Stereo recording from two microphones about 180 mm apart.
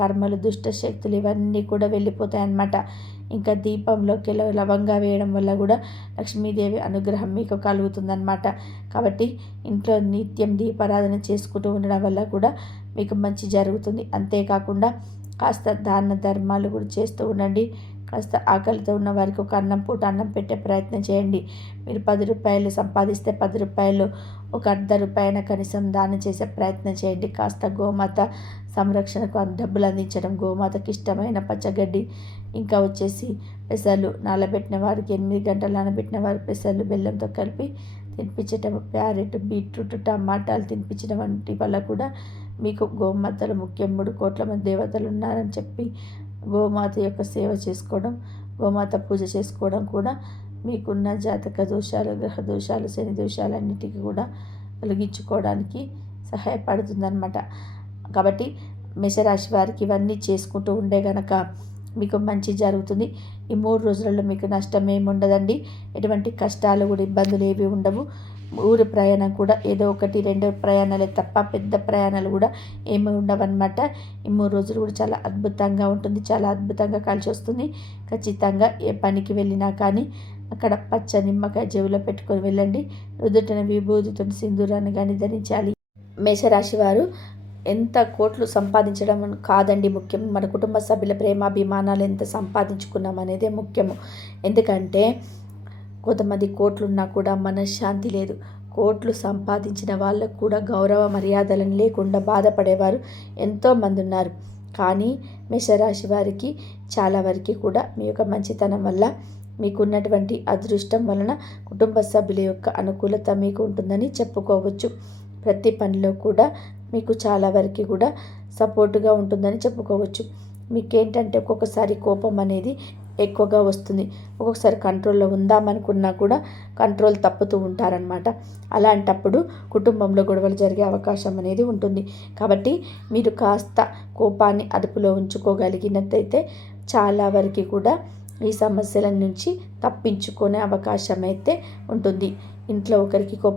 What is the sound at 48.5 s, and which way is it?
A woman's voice, 25° left (ahead or behind).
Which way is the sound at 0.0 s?
25° left (ahead or behind).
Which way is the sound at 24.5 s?
25° left (ahead or behind).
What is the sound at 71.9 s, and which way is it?
A woman's voice, 25° left (ahead or behind).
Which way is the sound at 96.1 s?
20° left (ahead or behind).